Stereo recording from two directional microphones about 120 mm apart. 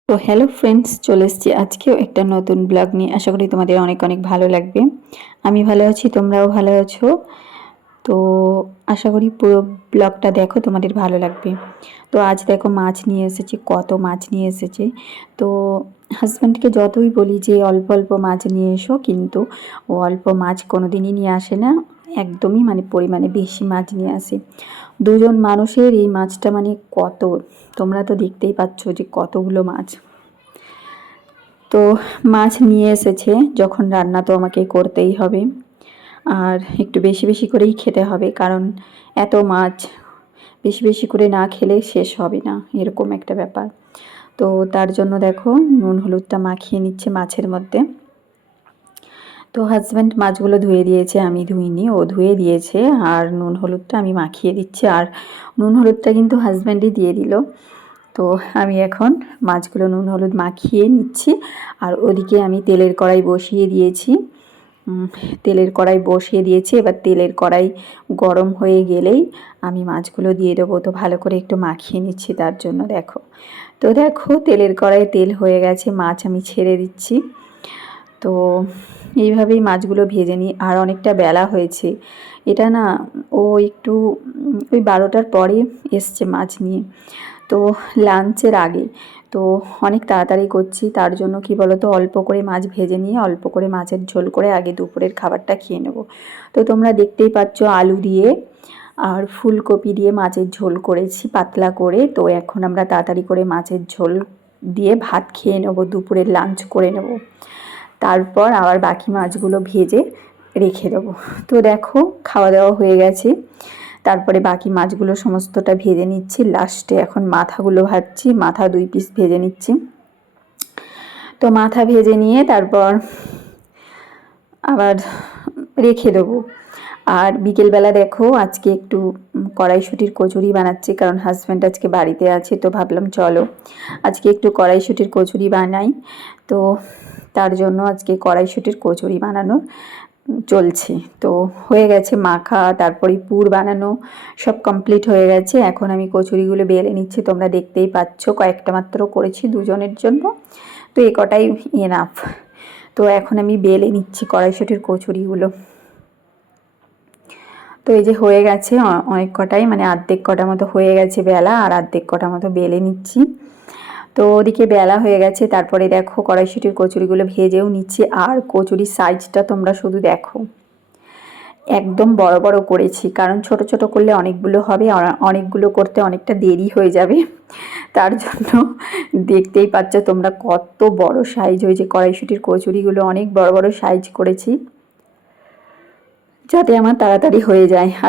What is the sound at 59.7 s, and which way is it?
Speech, 10° left (ahead or behind).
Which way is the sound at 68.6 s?
35° right (ahead or behind).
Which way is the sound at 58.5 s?
30° right (ahead or behind).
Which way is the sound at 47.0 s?
40° right (ahead or behind).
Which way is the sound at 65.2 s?
35° right (ahead or behind).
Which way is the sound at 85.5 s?
40° right (ahead or behind).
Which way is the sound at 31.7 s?
35° right (ahead or behind).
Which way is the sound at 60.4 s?
40° right (ahead or behind).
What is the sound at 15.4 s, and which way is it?
A woman's voice, 35° right (ahead or behind).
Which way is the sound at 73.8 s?
30° right (ahead or behind).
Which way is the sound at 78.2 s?
5° right (ahead or behind).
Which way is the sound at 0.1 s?
60° right (ahead or behind).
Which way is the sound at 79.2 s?
40° right (ahead or behind).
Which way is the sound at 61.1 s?
25° right (ahead or behind).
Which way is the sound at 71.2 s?
40° right (ahead or behind).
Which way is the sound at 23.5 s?
30° right (ahead or behind).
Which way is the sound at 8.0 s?
65° right (ahead or behind).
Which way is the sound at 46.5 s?
45° right (ahead or behind).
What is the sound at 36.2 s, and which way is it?
A woman's voice, 45° right (ahead or behind).